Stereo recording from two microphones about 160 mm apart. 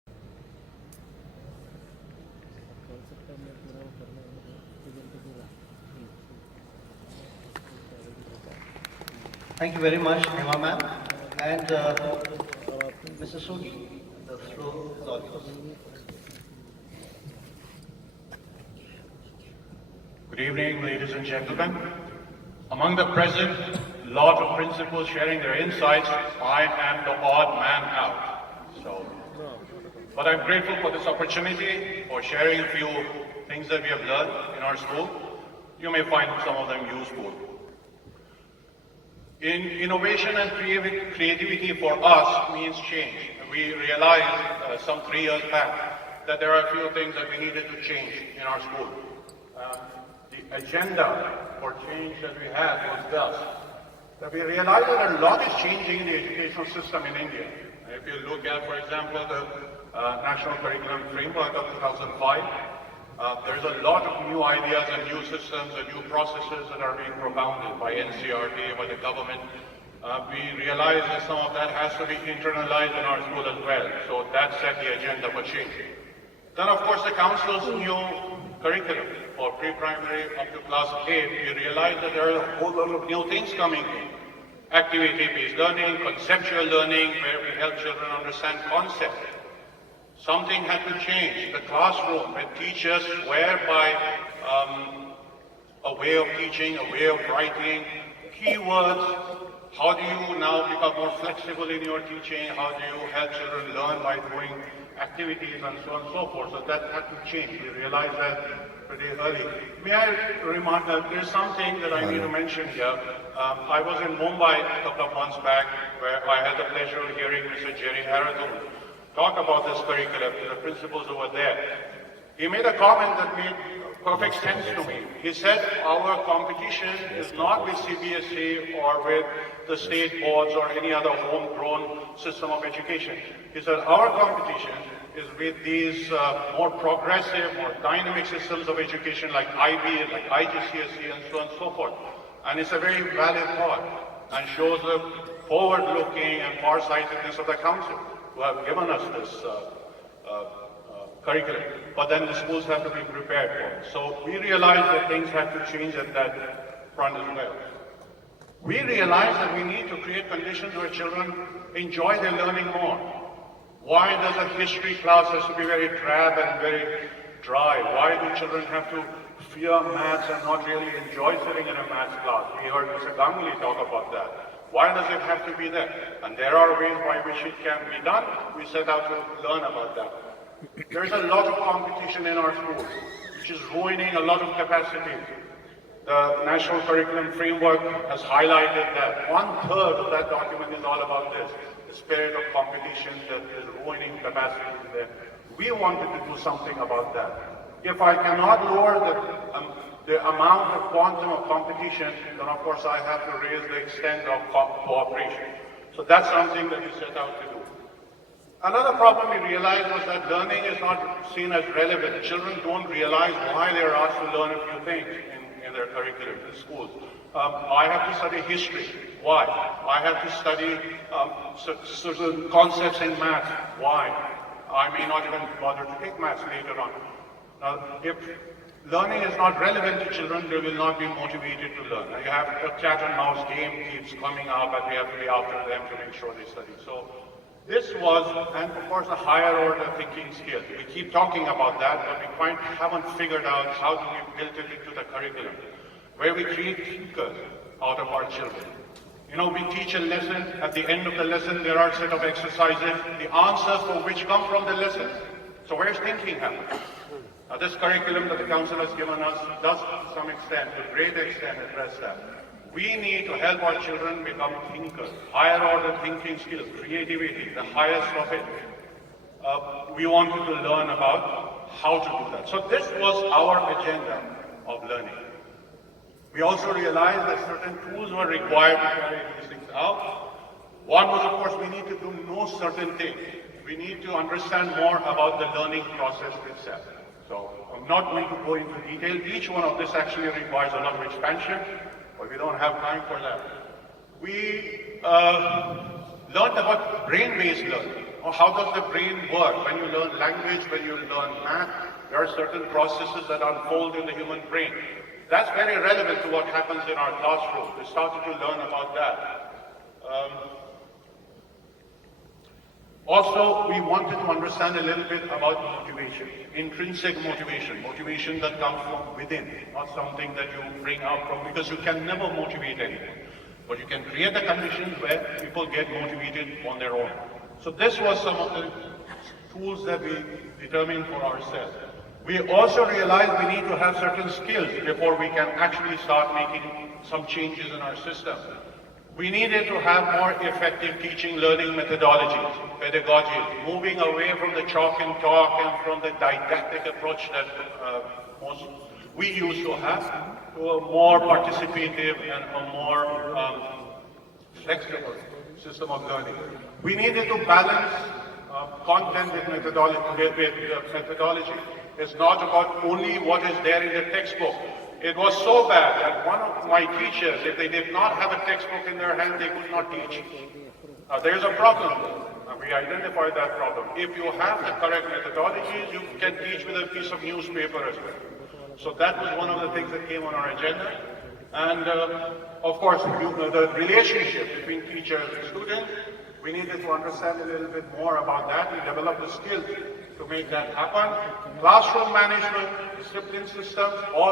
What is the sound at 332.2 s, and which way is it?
A man's voice, centre (ahead or behind).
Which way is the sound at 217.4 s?
Centre (ahead or behind).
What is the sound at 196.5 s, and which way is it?
A man's voice, 15° right (ahead or behind).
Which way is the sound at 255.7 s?
Centre (ahead or behind).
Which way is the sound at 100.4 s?
5° left (ahead or behind).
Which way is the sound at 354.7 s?
5° right (ahead or behind).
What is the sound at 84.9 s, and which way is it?
A man's voice, centre (ahead or behind).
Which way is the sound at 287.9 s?
15° right (ahead or behind).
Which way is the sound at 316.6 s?
10° right (ahead or behind).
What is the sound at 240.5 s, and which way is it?
A man's voice, centre (ahead or behind).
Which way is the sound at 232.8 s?
Centre (ahead or behind).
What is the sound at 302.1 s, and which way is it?
A man's voice, 10° right (ahead or behind).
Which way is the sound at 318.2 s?
5° left (ahead or behind).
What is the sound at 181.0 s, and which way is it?
A man's voice, 10° right (ahead or behind).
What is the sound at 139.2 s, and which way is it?
A man's voice, centre (ahead or behind).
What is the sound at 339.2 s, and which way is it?
A man's voice, centre (ahead or behind).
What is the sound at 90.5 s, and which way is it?
A man's voice, 5° left (ahead or behind).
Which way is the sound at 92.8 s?
5° left (ahead or behind).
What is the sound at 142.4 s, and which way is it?
A man's voice, centre (ahead or behind).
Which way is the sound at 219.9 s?
Centre (ahead or behind).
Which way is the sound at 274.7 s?
5° left (ahead or behind).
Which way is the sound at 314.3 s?
15° right (ahead or behind).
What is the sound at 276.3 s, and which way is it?
A man's voice, 5° left (ahead or behind).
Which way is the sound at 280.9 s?
Centre (ahead or behind).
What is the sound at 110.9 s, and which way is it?
A man's voice, centre (ahead or behind).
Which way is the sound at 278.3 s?
Centre (ahead or behind).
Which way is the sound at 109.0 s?
20° right (ahead or behind).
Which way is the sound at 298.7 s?
10° right (ahead or behind).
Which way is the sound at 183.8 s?
10° right (ahead or behind).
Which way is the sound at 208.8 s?
Centre (ahead or behind).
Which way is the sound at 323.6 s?
Centre (ahead or behind).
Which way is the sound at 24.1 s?
Centre (ahead or behind).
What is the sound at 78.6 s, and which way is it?
A man's voice, 5° left (ahead or behind).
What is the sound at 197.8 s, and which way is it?
A man's voice, 20° right (ahead or behind).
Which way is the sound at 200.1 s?
20° right (ahead or behind).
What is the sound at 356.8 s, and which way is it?
A man's voice, 15° right (ahead or behind).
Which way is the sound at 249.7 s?
Centre (ahead or behind).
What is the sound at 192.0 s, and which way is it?
A man's voice, 15° right (ahead or behind).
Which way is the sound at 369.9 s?
Centre (ahead or behind).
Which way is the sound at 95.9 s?
Centre (ahead or behind).